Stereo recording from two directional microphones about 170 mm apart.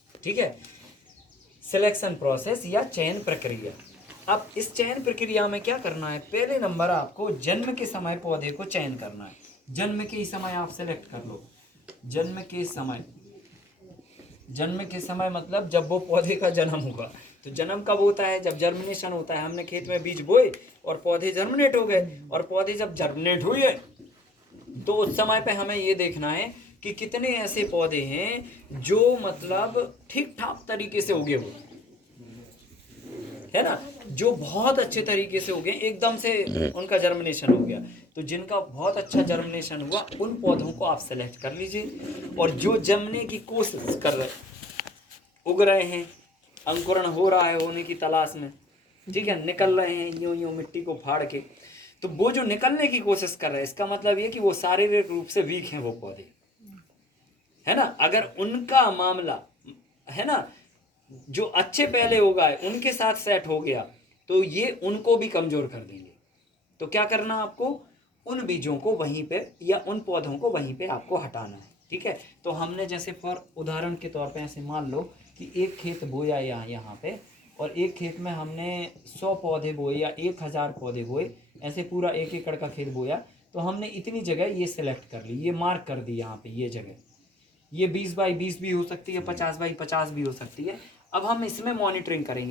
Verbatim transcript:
ठीक है, selection process या चयन प्रक्रिया। अब इस चयन प्रक्रिया में क्या करना है, पहले नंबर आपको जन्म के समय पौधे को चयन करना है। जन्म के समय आप सेलेक्ट कर लो, जन्म के समय, जन्म के समय मतलब जब वो पौधे का जन्म होगा। तो जन्म कब होता है, जब जर्मिनेशन होता है। हमने खेत में बीज बोए और पौधे जर्मिनेट हो गए, और पौधे जब जर्मिनेट हुए तो उस समय पे हमें ये देखना है कि कितने ऐसे पौधे हैं जो मतलब ठीक ठाक तरीके से उगे हुए, है ना, जो बहुत अच्छे तरीके से उगे, एकदम से उनका जर्मिनेशन हो गया। तो जिनका बहुत अच्छा जर्मिनेशन हुआ उन पौधों को आप सेलेक्ट कर लीजिए। और जो जमने की कोशिश कर रहे, उग रहे हैं, अंकुरण हो रहा है होने की तलाश में, ठीक है, निकल रहे हैं यूं यूं मिट्टी को फाड़ के, तो वो जो निकलने की कोशिश कर रहे हैं, इसका मतलब ये कि वो शारीरिक रूप से वीक हैं वो पौधे, है ना। अगर उनका मामला, है ना, जो अच्छे पहले उगाए उनके साथ सेट हो गया तो ये उनको भी कमजोर कर देंगे। तो क्या करना आपको, उन बीजों को वहीं पे या उन पौधों को वहीं पे आपको हटाना है, ठीक है। तो हमने जैसे फॉर उदाहरण के तौर पे ऐसे मान लो कि एक खेत बोया यहाँ यहाँ पे, और एक खेत में हमने सौ पौधे बोए या एक हज़ार पौधे बोए, ऐसे पूरा एक एकड़ का खेत बोया। तो हमने इतनी जगह ये सिलेक्ट कर ली, ये मार्क कर दी यहाँ पे, ये जगह, ये बीस बाई बीस भी हो सकती है, पचास बाई पचास भी हो सकती है। अब हम इसमें मॉनिटरिंग करेंगे।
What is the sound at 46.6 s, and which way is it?
A man's voice, 20° left (ahead or behind).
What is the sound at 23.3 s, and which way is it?
Speech, 15° left (ahead or behind).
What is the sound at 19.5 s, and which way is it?
Speech, 15° left (ahead or behind).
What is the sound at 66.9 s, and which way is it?
Speech, 15° left (ahead or behind).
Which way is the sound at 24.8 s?
15° left (ahead or behind).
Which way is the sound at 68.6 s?
15° left (ahead or behind).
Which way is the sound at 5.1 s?
10° left (ahead or behind).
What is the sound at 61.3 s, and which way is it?
Speech, 15° left (ahead or behind).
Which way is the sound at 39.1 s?
10° left (ahead or behind).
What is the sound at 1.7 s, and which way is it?
Speech, 15° left (ahead or behind).